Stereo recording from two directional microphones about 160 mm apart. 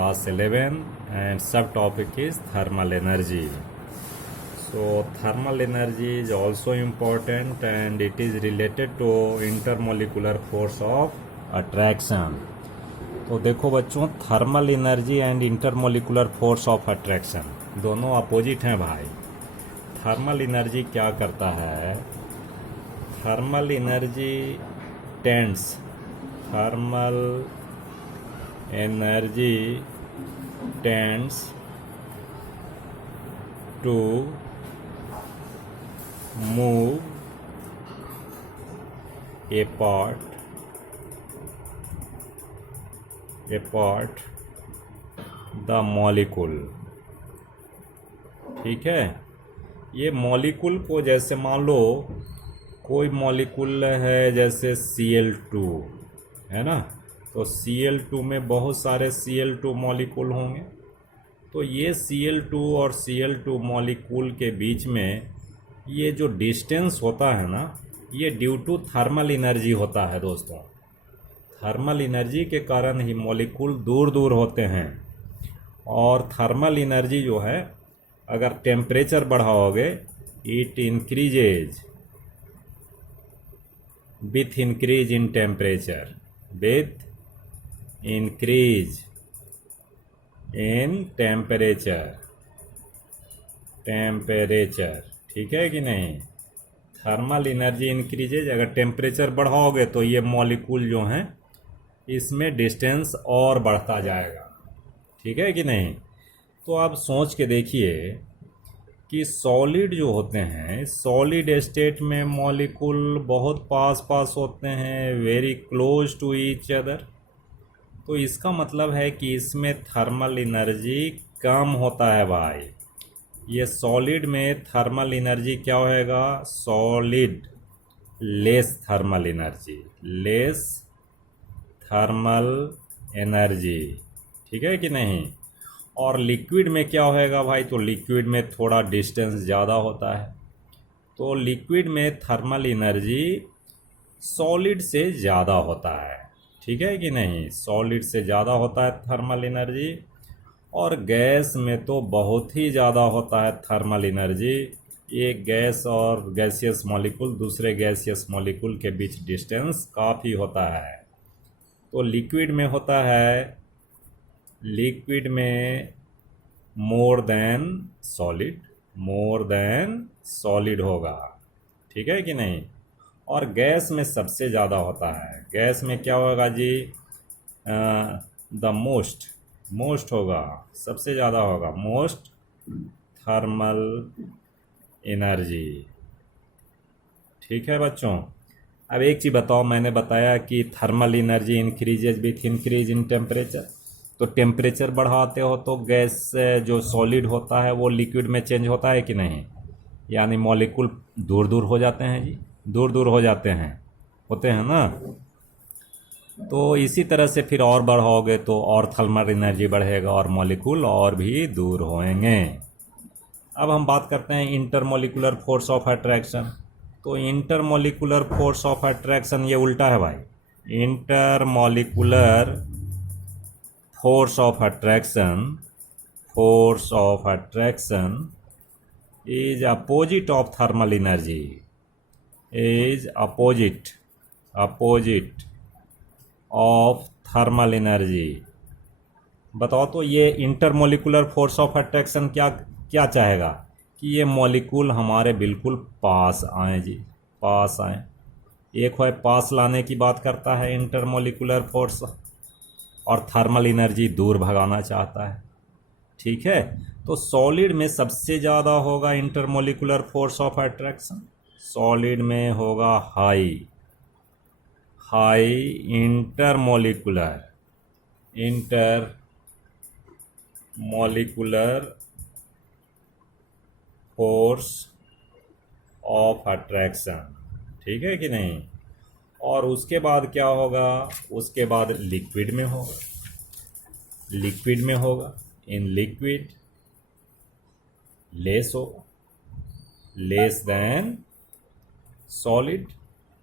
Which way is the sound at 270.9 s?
50° right (ahead or behind).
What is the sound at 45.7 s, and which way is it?
Speech, 45° right (ahead or behind).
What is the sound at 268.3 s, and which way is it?
Speech, 50° right (ahead or behind).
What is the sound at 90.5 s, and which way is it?
Speech, 40° right (ahead or behind).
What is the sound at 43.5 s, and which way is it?
Speech, 50° right (ahead or behind).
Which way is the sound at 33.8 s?
45° right (ahead or behind).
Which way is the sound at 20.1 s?
55° right (ahead or behind).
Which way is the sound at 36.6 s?
40° right (ahead or behind).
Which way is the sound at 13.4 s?
35° right (ahead or behind).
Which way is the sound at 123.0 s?
50° right (ahead or behind).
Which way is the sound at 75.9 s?
45° right (ahead or behind).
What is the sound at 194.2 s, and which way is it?
Speech, 50° right (ahead or behind).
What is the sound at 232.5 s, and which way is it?
Speech, 45° right (ahead or behind).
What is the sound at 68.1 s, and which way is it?
Speech, 50° right (ahead or behind).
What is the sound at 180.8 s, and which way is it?
Speech, 45° right (ahead or behind).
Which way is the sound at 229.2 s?
40° right (ahead or behind).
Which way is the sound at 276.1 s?
45° right (ahead or behind).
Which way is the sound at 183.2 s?
50° right (ahead or behind).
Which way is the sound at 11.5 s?
35° right (ahead or behind).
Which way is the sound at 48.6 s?
45° right (ahead or behind).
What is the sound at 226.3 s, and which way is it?
Speech, 50° right (ahead or behind).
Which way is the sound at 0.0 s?
55° right (ahead or behind).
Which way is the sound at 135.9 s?
45° right (ahead or behind).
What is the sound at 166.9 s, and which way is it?
Speech, 50° right (ahead or behind).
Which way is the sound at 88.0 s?
45° right (ahead or behind).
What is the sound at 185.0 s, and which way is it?
Speech, 45° right (ahead or behind).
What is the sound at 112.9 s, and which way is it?
Speech, 45° right (ahead or behind).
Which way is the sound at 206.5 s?
50° right (ahead or behind).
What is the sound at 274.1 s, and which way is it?
Speech, 50° right (ahead or behind).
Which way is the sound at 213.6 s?
40° right (ahead or behind).